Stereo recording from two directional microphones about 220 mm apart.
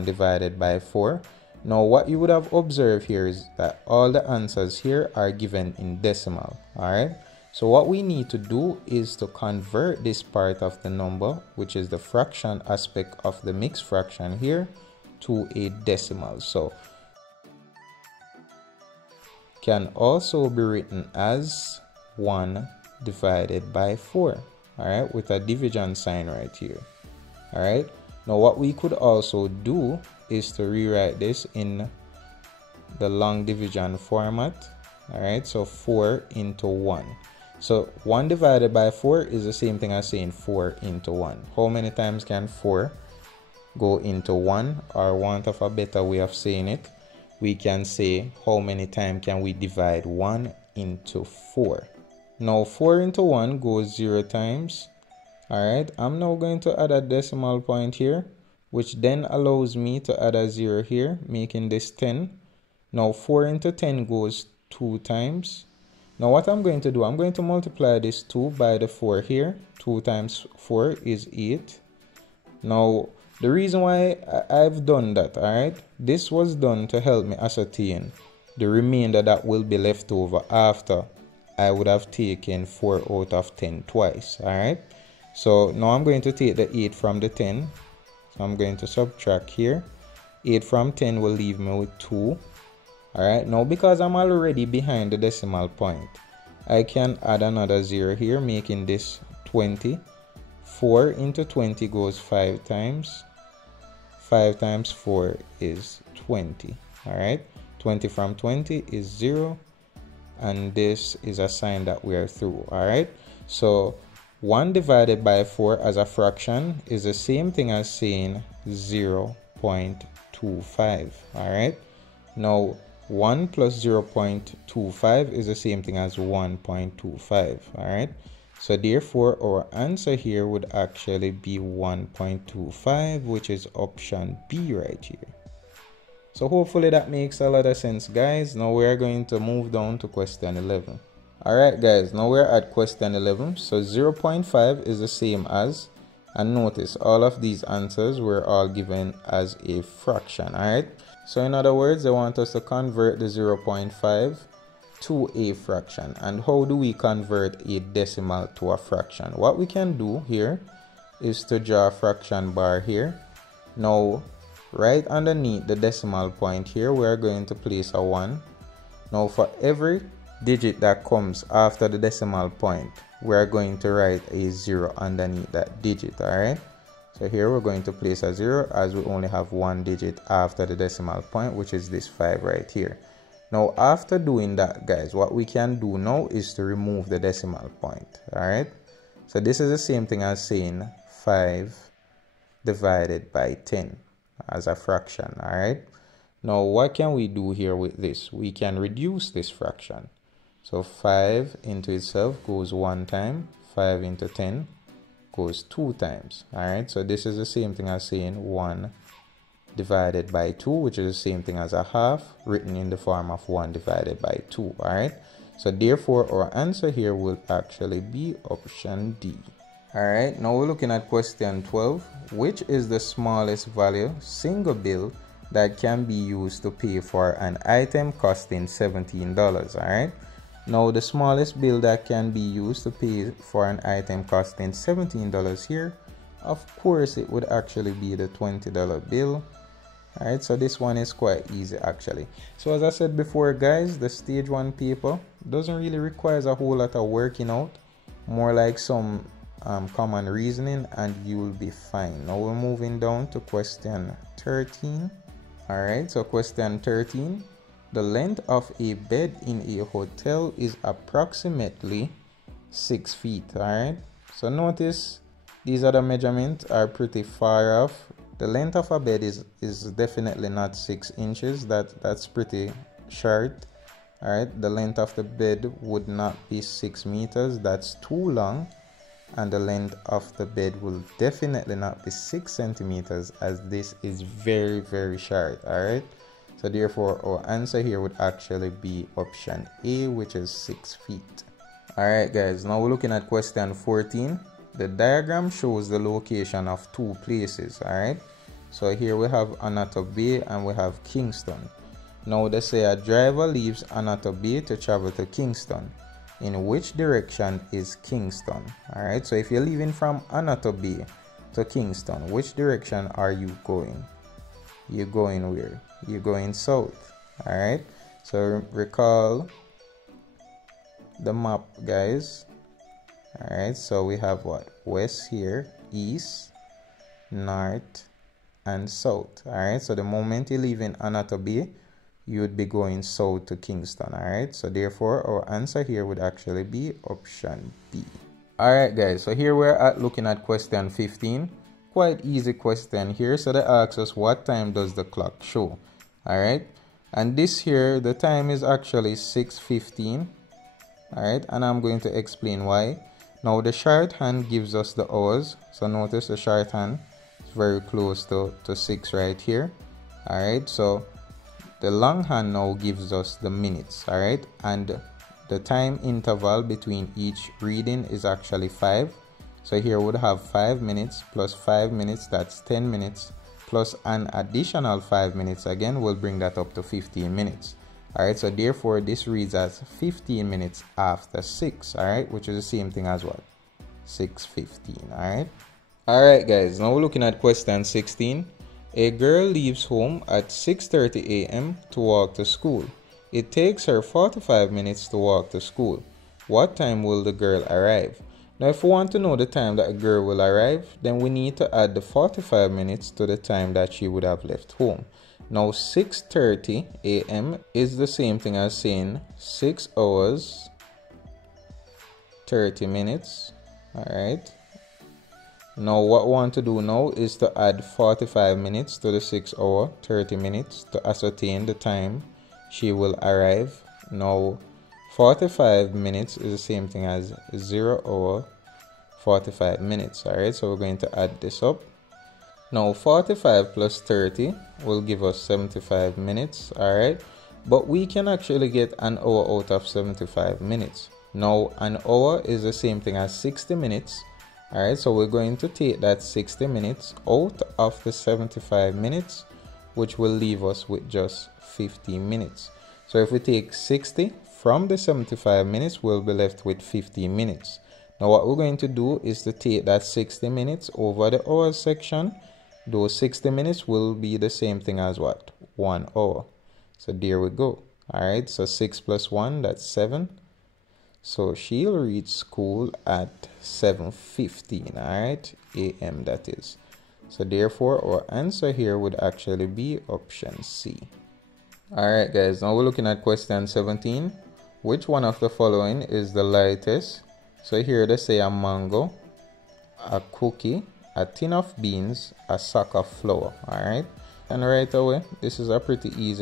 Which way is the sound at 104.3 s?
35° left (ahead or behind).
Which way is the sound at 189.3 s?
20° left (ahead or behind).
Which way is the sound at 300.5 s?
20° left (ahead or behind).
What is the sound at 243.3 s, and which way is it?
Speech, 20° left (ahead or behind).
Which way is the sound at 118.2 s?
30° left (ahead or behind).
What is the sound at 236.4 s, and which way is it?
Speech, 25° left (ahead or behind).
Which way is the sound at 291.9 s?
20° left (ahead or behind).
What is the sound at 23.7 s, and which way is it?
Speech, 25° left (ahead or behind).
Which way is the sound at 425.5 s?
25° left (ahead or behind).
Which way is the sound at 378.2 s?
15° left (ahead or behind).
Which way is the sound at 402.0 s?
25° left (ahead or behind).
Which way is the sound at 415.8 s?
25° left (ahead or behind).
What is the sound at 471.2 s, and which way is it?
Speech, 25° left (ahead or behind).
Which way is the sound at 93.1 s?
30° left (ahead or behind).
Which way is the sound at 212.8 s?
20° left (ahead or behind).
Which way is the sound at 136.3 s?
35° left (ahead or behind).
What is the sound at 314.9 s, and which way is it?
Speech, 20° left (ahead or behind).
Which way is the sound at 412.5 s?
25° left (ahead or behind).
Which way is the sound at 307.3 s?
20° left (ahead or behind).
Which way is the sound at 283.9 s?
25° left (ahead or behind).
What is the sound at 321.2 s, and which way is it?
Speech, 15° left (ahead or behind).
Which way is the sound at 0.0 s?
25° left (ahead or behind).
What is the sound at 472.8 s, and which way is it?
Speech, 25° left (ahead or behind).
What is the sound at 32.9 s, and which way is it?
Speech, 30° left (ahead or behind).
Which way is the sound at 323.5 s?
20° left (ahead or behind).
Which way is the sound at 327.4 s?
15° left (ahead or behind).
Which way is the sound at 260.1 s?
25° left (ahead or behind).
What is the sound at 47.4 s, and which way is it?
Speech, 35° left (ahead or behind).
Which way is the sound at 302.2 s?
25° left (ahead or behind).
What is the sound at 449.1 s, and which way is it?
Speech, 25° left (ahead or behind).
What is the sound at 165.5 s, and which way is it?
Speech, 25° left (ahead or behind).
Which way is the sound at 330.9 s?
15° left (ahead or behind).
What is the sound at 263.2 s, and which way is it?
Speech, 30° left (ahead or behind).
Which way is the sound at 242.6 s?
30° left (ahead or behind).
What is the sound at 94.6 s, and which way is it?
Speech, 30° left (ahead or behind).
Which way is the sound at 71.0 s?
30° left (ahead or behind).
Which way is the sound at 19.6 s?
25° left (ahead or behind).